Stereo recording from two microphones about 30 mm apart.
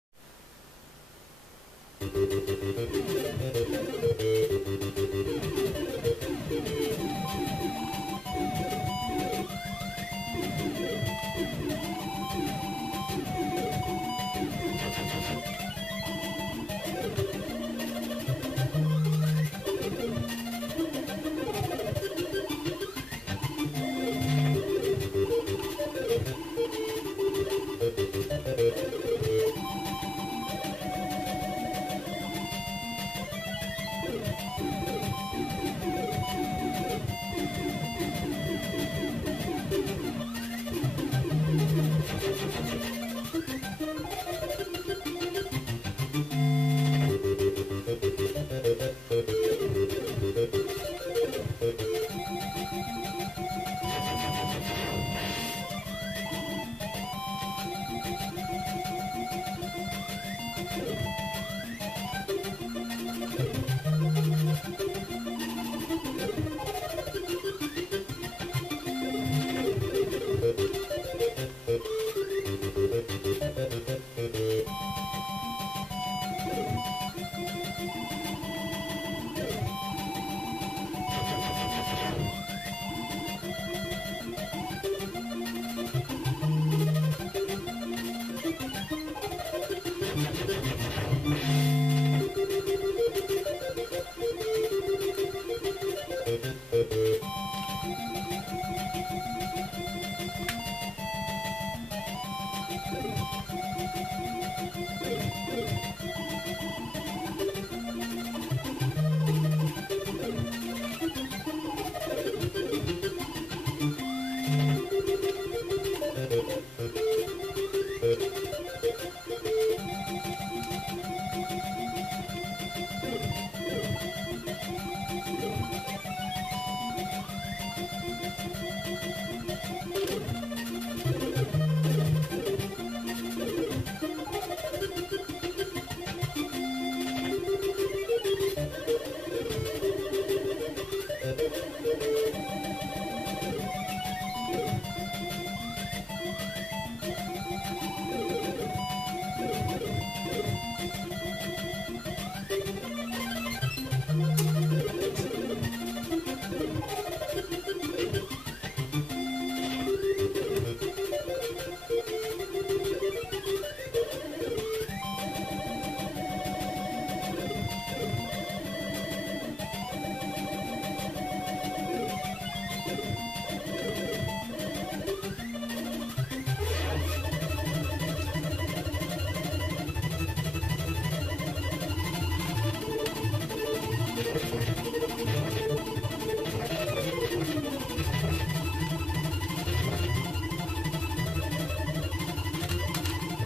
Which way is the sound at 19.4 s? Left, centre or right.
Left.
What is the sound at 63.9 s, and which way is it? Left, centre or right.
Music, left.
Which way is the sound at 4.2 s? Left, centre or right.
Left.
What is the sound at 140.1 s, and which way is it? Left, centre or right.
Music, left.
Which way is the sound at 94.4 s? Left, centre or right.
Left.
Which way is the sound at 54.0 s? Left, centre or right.
Left.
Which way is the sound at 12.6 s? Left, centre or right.
Left.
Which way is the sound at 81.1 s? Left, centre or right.
Left.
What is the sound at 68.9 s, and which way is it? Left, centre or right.
Music, left.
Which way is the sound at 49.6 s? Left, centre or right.
Centre.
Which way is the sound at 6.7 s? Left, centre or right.
Left.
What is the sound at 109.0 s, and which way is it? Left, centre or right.
Music, left.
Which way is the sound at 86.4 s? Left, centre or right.
Left.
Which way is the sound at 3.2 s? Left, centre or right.
Left.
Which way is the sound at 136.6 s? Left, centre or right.
Left.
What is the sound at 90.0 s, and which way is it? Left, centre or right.
Music, left.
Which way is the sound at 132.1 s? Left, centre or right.
Left.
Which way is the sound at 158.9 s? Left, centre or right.
Left.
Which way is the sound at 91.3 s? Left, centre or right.
Left.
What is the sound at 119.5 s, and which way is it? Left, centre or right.
Music, left.